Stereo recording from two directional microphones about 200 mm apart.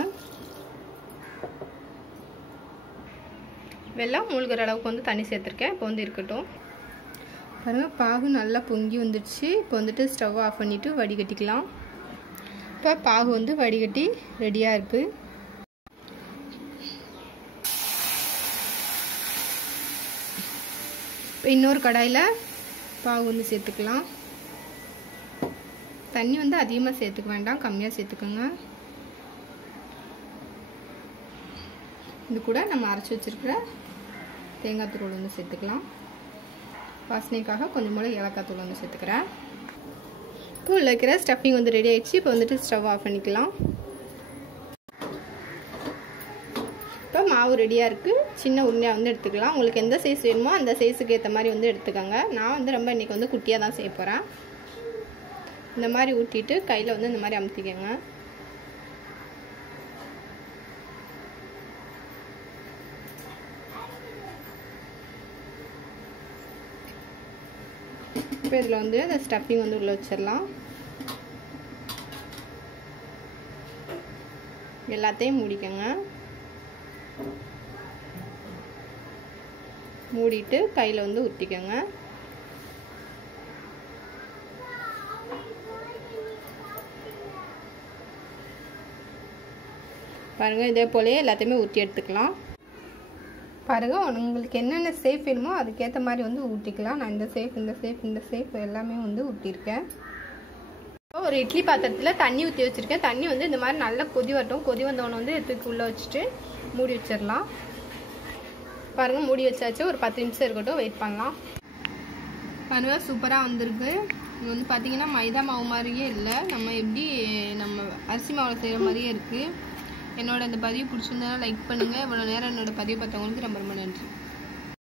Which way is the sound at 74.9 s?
45° right (ahead or behind).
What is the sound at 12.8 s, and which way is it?
A woman's voice, 35° right (ahead or behind).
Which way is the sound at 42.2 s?
55° right (ahead or behind).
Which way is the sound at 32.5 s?
30° right (ahead or behind).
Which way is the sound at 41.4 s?
90° right.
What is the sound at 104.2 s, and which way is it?
Speech, 5° right (ahead or behind).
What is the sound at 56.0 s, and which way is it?
Speech, 90° right.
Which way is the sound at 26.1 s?
55° right (ahead or behind).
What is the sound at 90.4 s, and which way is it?
A woman's voice, 45° right (ahead or behind).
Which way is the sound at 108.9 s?
Centre (ahead or behind).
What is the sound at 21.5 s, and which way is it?
A woman's voice, 50° right (ahead or behind).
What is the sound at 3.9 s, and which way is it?
A woman's voice, centre (ahead or behind).